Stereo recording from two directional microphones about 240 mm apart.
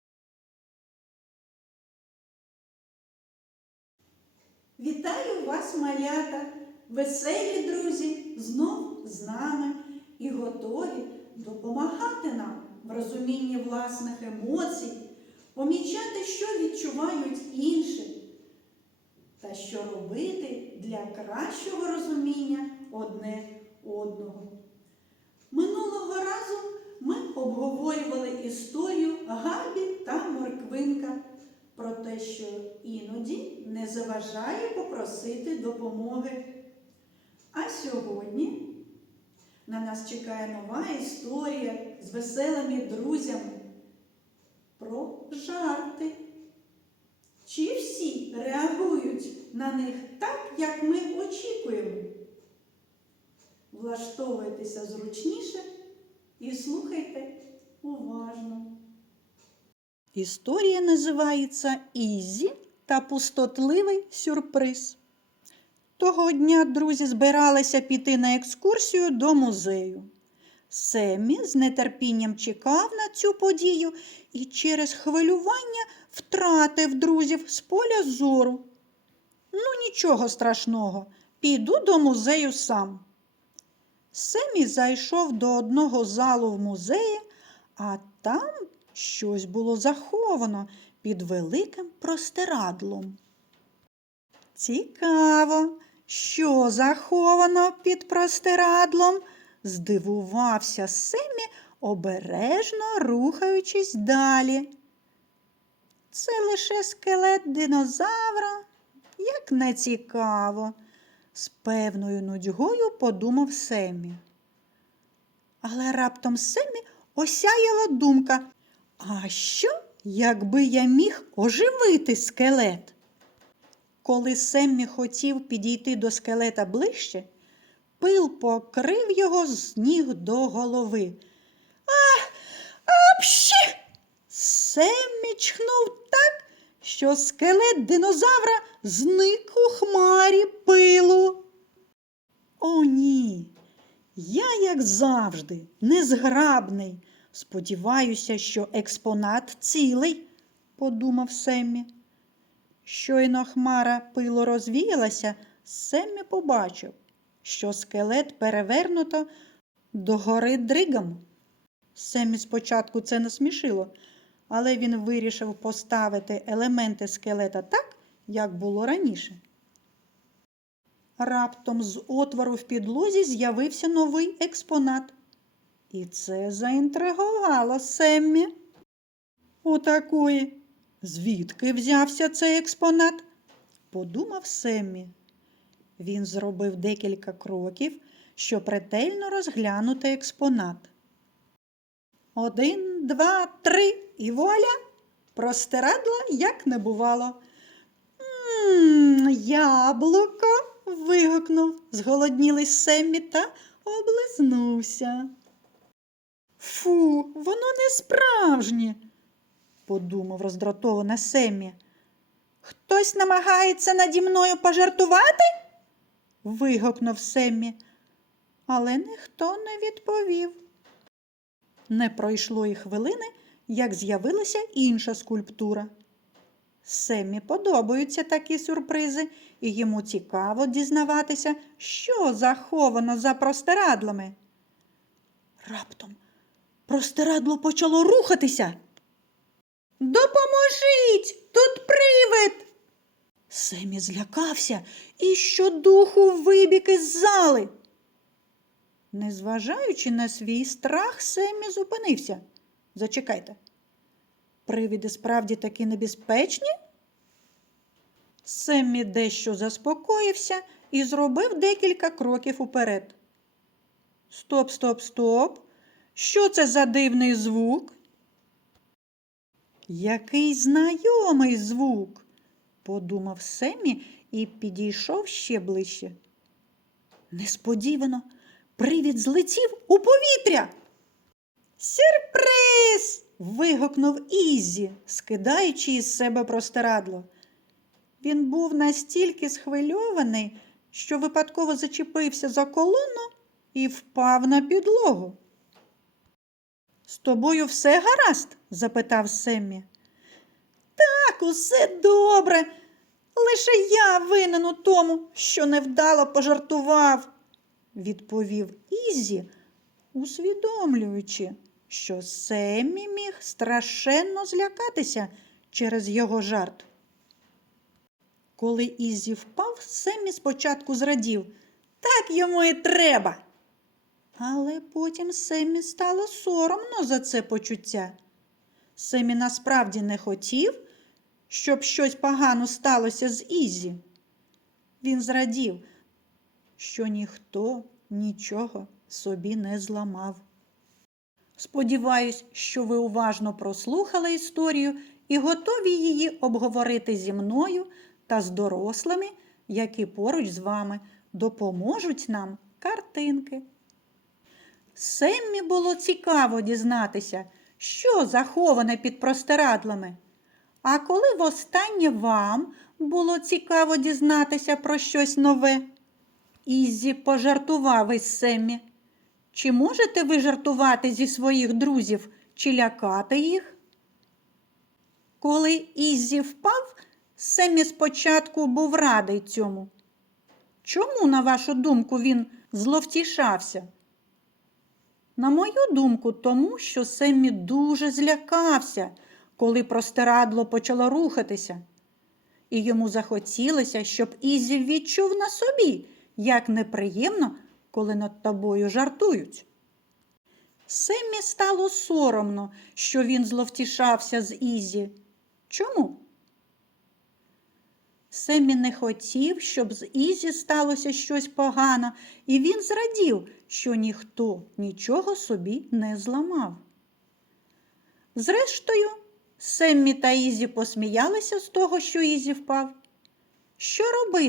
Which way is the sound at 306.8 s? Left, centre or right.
Centre.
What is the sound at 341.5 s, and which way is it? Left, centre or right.
Speech, centre.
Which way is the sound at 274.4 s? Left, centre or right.
Centre.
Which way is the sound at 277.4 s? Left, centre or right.
Centre.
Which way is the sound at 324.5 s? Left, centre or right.
Centre.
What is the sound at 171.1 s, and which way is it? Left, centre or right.
Speech, centre.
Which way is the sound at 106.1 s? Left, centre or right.
Centre.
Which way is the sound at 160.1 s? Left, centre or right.
Centre.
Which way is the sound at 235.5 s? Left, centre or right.
Centre.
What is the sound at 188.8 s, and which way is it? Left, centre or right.
Speech, centre.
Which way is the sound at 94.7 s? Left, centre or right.
Centre.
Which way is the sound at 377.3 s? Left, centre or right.
Centre.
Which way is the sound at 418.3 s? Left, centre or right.
Centre.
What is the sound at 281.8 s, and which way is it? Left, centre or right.
Speech, centre.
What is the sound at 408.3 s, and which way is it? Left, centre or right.
Speech, centre.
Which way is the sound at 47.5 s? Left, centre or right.
Centre.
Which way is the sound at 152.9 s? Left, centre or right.
Centre.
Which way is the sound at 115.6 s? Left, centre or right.
Centre.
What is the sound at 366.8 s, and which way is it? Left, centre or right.
Speech, centre.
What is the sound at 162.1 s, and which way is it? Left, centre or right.
Speech, centre.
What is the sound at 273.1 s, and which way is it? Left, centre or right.
Speech, right.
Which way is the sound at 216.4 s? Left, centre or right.
Centre.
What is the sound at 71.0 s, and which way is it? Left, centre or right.
Speech, centre.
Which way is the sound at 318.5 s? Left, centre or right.
Centre.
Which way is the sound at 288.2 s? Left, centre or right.
Centre.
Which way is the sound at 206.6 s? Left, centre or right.
Centre.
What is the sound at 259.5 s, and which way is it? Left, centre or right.
Speech, centre.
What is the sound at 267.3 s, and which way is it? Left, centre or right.
Speech, centre.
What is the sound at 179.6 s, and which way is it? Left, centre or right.
Speech, centre.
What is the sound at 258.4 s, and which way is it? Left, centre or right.
Speech, centre.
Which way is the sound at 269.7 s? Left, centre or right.
Centre.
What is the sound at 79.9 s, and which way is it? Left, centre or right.
Speech, centre.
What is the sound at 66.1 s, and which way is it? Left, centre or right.
A woman's voice, centre.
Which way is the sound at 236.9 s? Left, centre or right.
Centre.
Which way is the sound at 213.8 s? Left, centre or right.
Centre.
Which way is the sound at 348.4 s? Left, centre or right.
Centre.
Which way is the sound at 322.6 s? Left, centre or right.
Centre.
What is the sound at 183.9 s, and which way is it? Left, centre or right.
Speech, right.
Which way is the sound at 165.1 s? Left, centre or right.
Centre.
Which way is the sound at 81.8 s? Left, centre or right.
Centre.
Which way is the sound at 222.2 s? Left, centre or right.
Centre.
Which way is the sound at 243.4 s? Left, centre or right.
Centre.